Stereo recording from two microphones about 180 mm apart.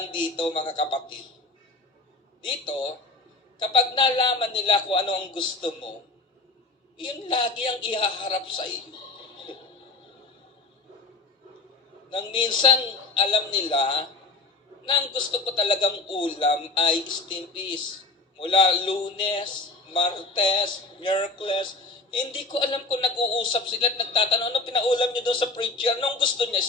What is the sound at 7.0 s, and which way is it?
A man's voice, 25° left (ahead or behind).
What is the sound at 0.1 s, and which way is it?
A man's voice, 25° left (ahead or behind).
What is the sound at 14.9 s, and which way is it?
A man's voice, 30° left (ahead or behind).